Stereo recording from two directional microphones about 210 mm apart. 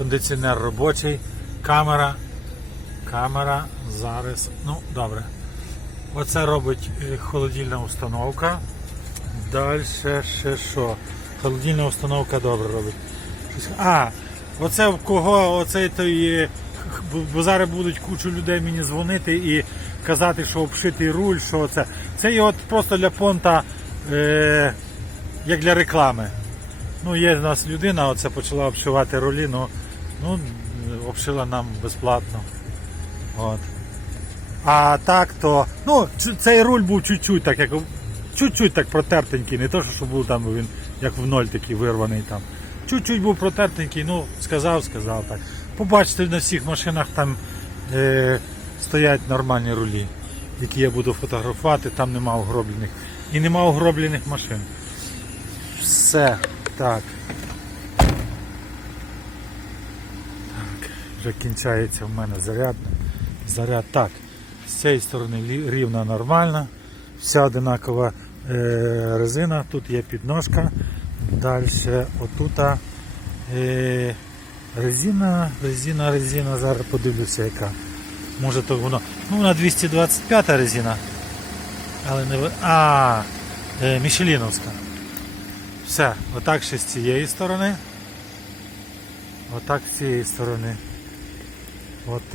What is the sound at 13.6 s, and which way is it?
Speech, 15° right (ahead or behind).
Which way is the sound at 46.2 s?
5° right (ahead or behind).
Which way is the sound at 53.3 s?
Centre (ahead or behind).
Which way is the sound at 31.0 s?
5° right (ahead or behind).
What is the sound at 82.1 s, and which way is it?
Speech, centre (ahead or behind).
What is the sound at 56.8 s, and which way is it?
Speech, 10° right (ahead or behind).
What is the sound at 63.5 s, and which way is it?
A man's voice, 25° right (ahead or behind).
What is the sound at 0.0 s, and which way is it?
Speech, 20° right (ahead or behind).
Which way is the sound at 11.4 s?
30° right (ahead or behind).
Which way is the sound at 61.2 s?
10° right (ahead or behind).